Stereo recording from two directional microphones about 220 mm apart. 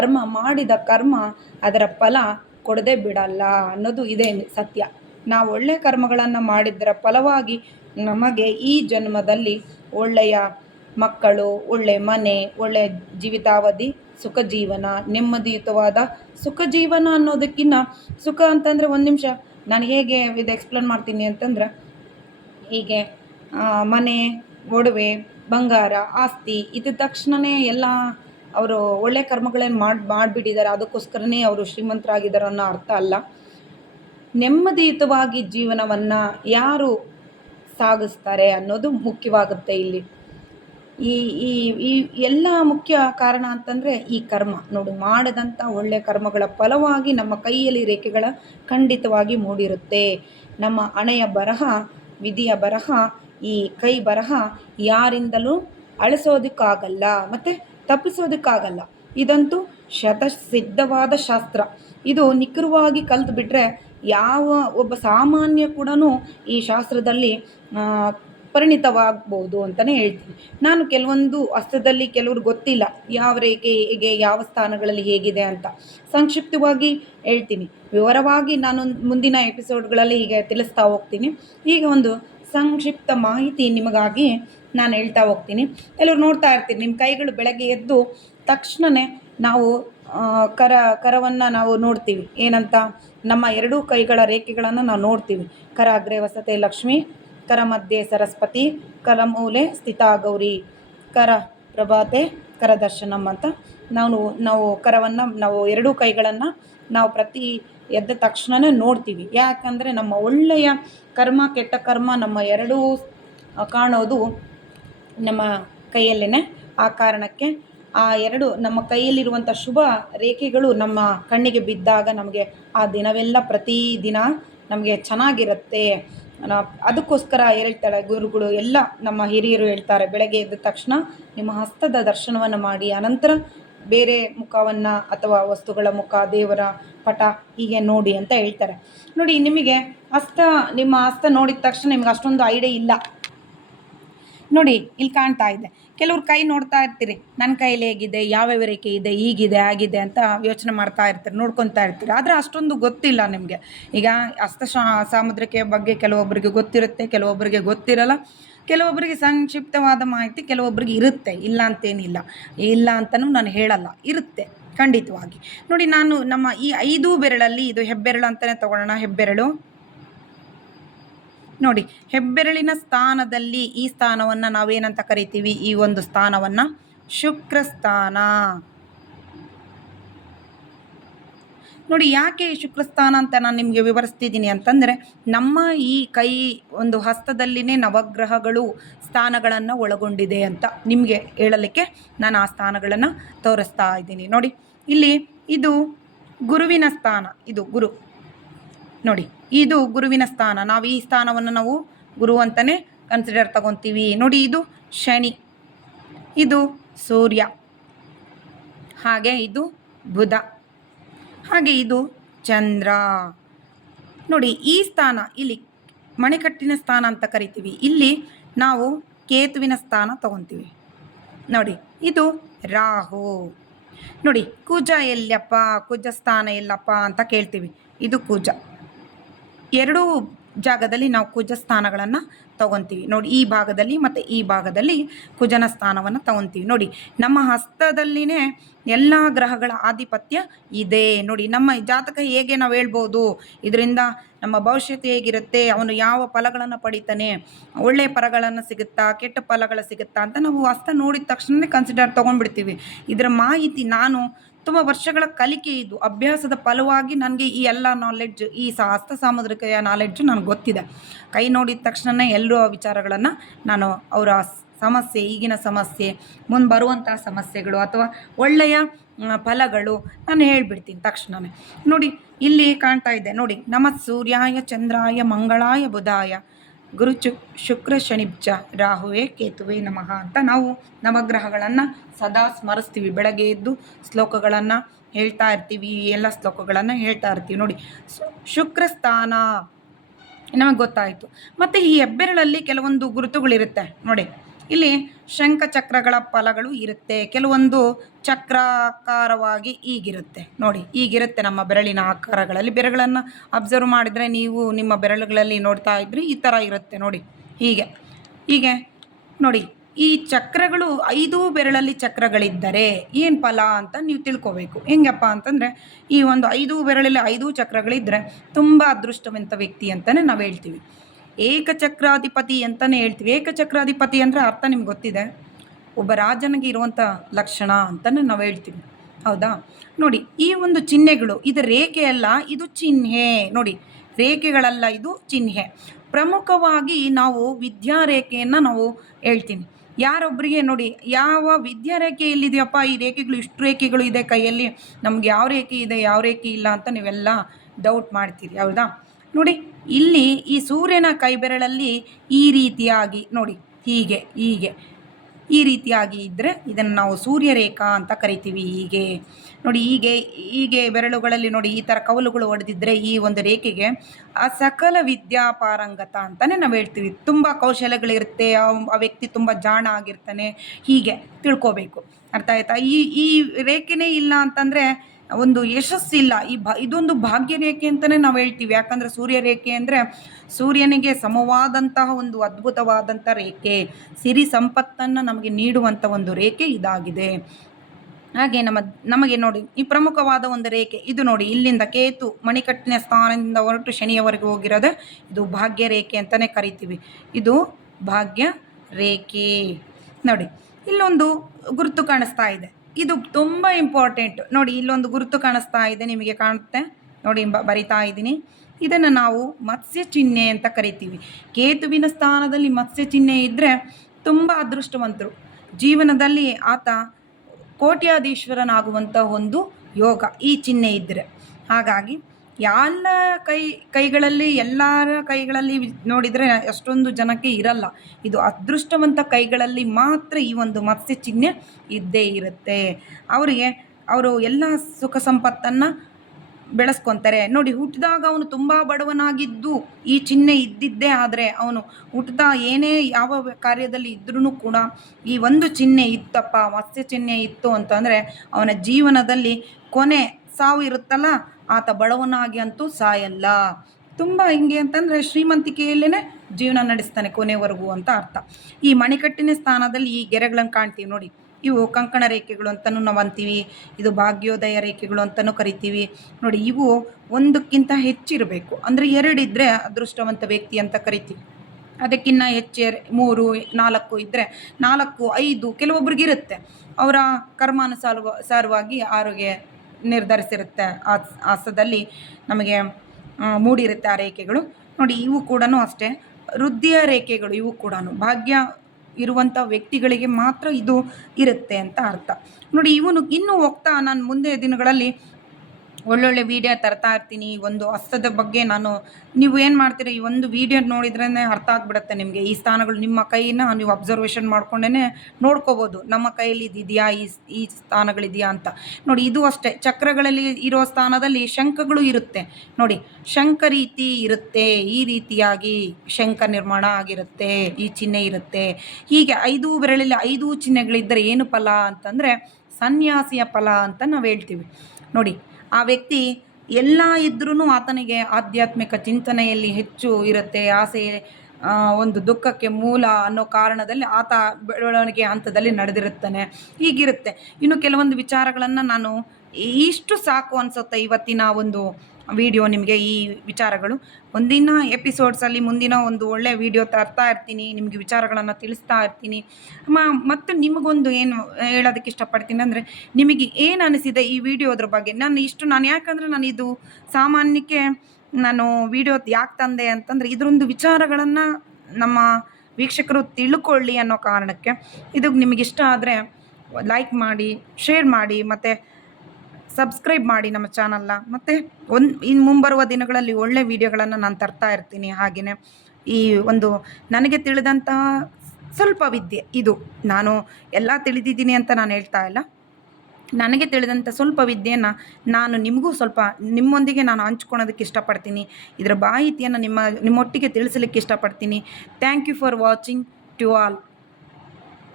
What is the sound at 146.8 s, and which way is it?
A woman's voice, 40° right (ahead or behind).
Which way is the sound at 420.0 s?
45° right (ahead or behind).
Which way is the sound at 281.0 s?
50° right (ahead or behind).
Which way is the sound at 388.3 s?
50° right (ahead or behind).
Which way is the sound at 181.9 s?
55° right (ahead or behind).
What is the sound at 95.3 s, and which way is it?
A woman's voice, 25° right (ahead or behind).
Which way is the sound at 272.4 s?
50° right (ahead or behind).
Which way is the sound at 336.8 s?
45° right (ahead or behind).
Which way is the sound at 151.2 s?
40° right (ahead or behind).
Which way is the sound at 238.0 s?
55° right (ahead or behind).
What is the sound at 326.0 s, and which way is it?
Speech, 45° right (ahead or behind).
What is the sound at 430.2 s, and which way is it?
Speech, 40° right (ahead or behind).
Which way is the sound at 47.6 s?
20° right (ahead or behind).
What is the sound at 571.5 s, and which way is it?
A woman's voice, 50° right (ahead or behind).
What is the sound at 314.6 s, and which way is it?
A woman's voice, 30° right (ahead or behind).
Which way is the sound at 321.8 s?
45° right (ahead or behind).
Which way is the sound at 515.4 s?
45° right (ahead or behind).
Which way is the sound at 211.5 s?
60° right (ahead or behind).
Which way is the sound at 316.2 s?
45° right (ahead or behind).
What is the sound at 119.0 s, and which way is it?
Speech, 30° right (ahead or behind).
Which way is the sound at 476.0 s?
50° right (ahead or behind).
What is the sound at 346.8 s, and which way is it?
A woman's voice, 45° right (ahead or behind).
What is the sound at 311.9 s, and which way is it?
Speech, 60° right (ahead or behind).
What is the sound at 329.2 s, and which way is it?
Speech, 40° right (ahead or behind).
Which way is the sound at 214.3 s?
60° right (ahead or behind).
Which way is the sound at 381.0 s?
45° right (ahead or behind).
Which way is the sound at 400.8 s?
50° right (ahead or behind).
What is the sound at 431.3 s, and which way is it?
A woman's voice, 50° right (ahead or behind).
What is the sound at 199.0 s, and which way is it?
A woman's voice, 60° right (ahead or behind).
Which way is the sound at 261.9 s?
60° right (ahead or behind).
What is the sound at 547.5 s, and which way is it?
A man's voice, 50° right (ahead or behind).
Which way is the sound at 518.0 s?
50° right (ahead or behind).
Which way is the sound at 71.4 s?
25° right (ahead or behind).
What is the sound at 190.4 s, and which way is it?
A woman's voice, 55° right (ahead or behind).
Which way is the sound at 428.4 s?
40° right (ahead or behind).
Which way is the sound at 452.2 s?
50° right (ahead or behind).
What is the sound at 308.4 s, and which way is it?
Speech, 50° right (ahead or behind).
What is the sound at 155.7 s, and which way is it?
A woman's voice, 45° right (ahead or behind).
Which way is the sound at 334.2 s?
45° right (ahead or behind).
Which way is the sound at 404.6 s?
45° right (ahead or behind).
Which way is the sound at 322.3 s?
55° right (ahead or behind).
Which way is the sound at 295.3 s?
60° right (ahead or behind).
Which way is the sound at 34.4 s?
20° right (ahead or behind).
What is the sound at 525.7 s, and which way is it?
Speech, 45° right (ahead or behind).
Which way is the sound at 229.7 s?
55° right (ahead or behind).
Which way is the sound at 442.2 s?
45° right (ahead or behind).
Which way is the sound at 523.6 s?
50° right (ahead or behind).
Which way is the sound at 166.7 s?
60° right (ahead or behind).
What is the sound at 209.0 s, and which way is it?
A woman's voice, 60° right (ahead or behind).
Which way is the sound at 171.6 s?
60° right (ahead or behind).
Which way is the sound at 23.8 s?
30° right (ahead or behind).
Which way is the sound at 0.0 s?
20° right (ahead or behind).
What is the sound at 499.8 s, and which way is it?
A man's voice, 45° right (ahead or behind).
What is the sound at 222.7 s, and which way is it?
Speech, 55° right (ahead or behind).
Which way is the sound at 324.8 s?
60° right (ahead or behind).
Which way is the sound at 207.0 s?
65° right (ahead or behind).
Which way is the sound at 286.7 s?
55° right (ahead or behind).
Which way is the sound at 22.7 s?
25° right (ahead or behind).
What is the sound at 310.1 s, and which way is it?
Speech, 50° right (ahead or behind).